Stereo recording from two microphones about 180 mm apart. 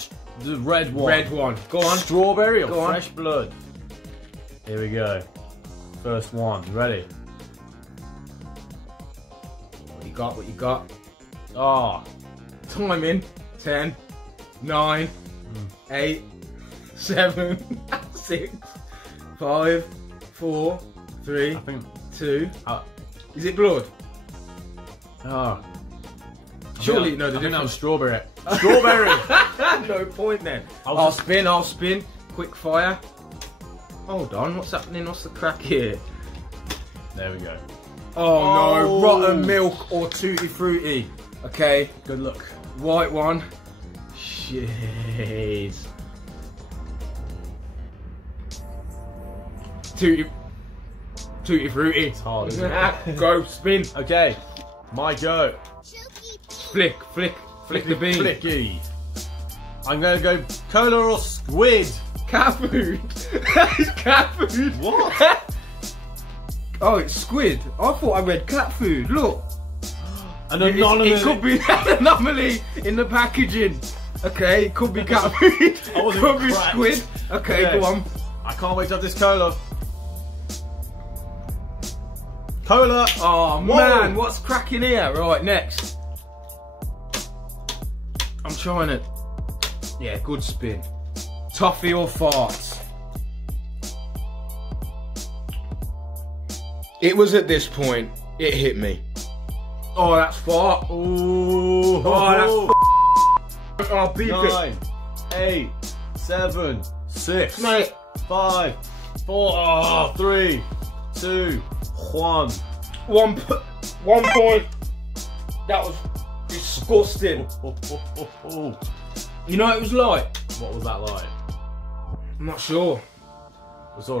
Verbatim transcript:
The red one. Red one. Go on. Strawberry or go fresh on. blood? Here we go. First one. You ready? What you got? What you got? Ah. Oh. Timing. Ten. Nine. Mm. Eight. Seven. Six. Five. Four. Three. I think. Two. Uh, Is it blood? Ah. Oh. Surely, no, the difference. That was strawberry. Strawberry! No point then. I'll, I'll spin, I'll spin. Quick fire. Hold on, what's happening? What's the crack here? There we go. Oh, oh. no, rotten milk or tutti frutti. Okay. Good luck. White one. Shit. Tutti, tutti frutti. It's hard, isn't it? Go, spin. Okay, my go. Flick, flick, flick the bean. Flicky. I'm gonna go cola or squid. Cat food. It's cat food. What? Oh, it's squid. I thought I read cat food. Look. An anomaly. It, it could be an anomaly in the packaging. Okay, it could be cat food. I wasn't could be squid. Okay, okay, go on. I can't wait to have this cola. Cola. Oh Whoa. man, what's cracking here? Right, next. I'm trying to... Yeah, good spin. Toffee or farts? It was at this point, it hit me. Oh, that's fart. Ooh. Oh, that's f***. Oh, beep Nine, it. eight, seven, six, Mate. five, four, oh, three, two, one. One, one point. That was... disgusting. Oh, oh, oh, oh, oh. You know what it was like? What was that like? I'm not sure. It was all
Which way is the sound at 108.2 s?
20° left (ahead or behind).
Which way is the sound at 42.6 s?
5° right (ahead or behind).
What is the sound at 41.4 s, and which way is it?
Speech, 15° right (ahead or behind).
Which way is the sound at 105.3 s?
20° left (ahead or behind).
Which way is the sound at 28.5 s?
10° right (ahead or behind).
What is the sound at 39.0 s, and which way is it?
Speech, 15° right (ahead or behind).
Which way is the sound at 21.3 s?
Centre (ahead or behind).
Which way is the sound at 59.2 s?
Centre (ahead or behind).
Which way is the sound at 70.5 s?
25° left (ahead or behind).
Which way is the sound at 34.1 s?
Centre (ahead or behind).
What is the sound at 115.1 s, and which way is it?
Music, centre (ahead or behind).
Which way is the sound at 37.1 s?
20° left (ahead or behind).